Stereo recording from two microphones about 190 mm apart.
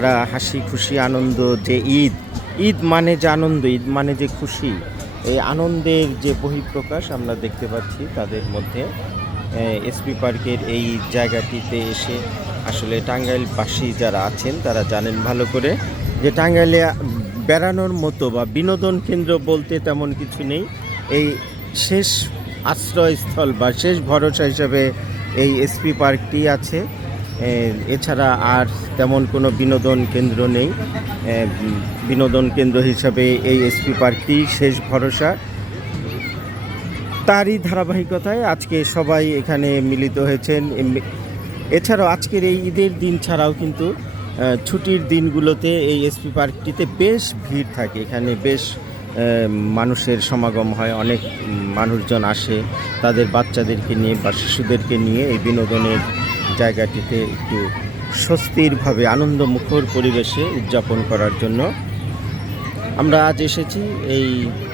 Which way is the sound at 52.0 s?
25° right (ahead or behind).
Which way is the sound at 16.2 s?
20° right (ahead or behind).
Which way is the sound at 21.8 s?
25° right (ahead or behind).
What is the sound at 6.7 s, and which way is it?
Speech, 10° right (ahead or behind).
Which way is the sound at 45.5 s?
30° right (ahead or behind).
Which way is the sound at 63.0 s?
25° right (ahead or behind).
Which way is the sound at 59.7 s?
35° right (ahead or behind).